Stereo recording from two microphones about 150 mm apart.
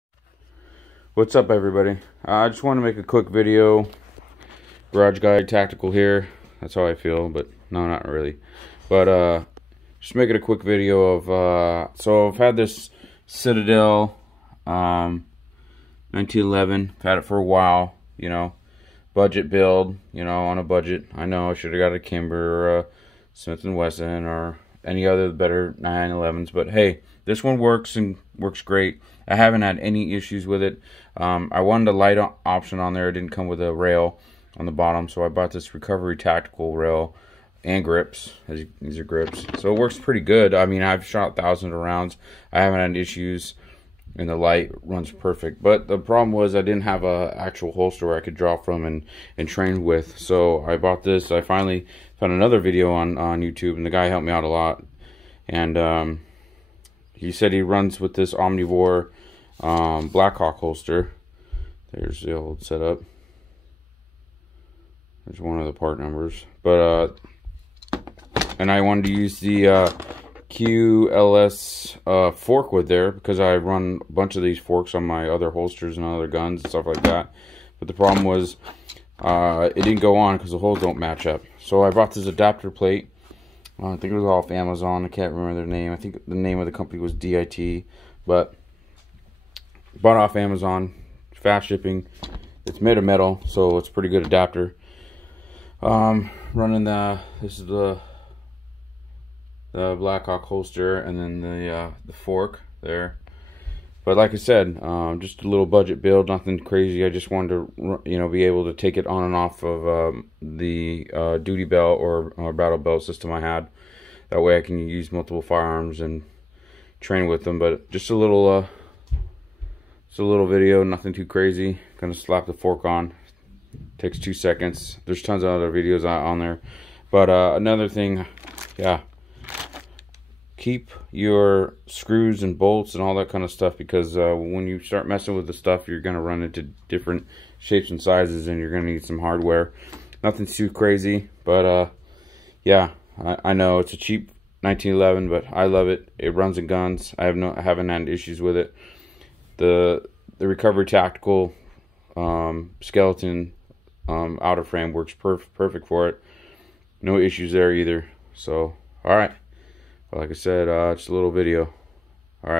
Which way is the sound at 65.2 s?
5° left (ahead or behind).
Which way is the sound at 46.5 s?
Centre (ahead or behind).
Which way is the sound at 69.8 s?
20° right (ahead or behind).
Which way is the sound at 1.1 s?
10° left (ahead or behind).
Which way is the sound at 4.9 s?
Centre (ahead or behind).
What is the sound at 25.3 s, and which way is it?
Speech, 25° right (ahead or behind).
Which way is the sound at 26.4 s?
5° left (ahead or behind).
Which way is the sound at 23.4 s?
Centre (ahead or behind).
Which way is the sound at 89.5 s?
Centre (ahead or behind).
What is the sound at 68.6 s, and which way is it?
Speech, centre (ahead or behind).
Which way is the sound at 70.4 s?
10° left (ahead or behind).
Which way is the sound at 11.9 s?
15° right (ahead or behind).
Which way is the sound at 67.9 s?
30° right (ahead or behind).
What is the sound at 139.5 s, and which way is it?
Speech, 15° right (ahead or behind).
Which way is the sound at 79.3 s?
5° left (ahead or behind).